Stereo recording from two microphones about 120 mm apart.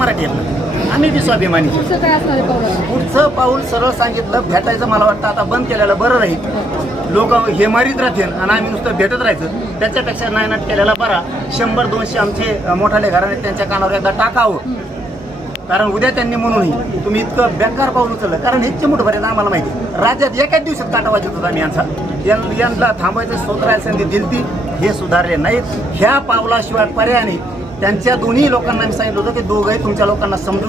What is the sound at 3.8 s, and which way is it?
A man's voice, 25° right (ahead or behind).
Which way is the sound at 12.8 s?
15° right (ahead or behind).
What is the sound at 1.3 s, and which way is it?
A man's voice, 15° right (ahead or behind).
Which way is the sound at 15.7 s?
10° right (ahead or behind).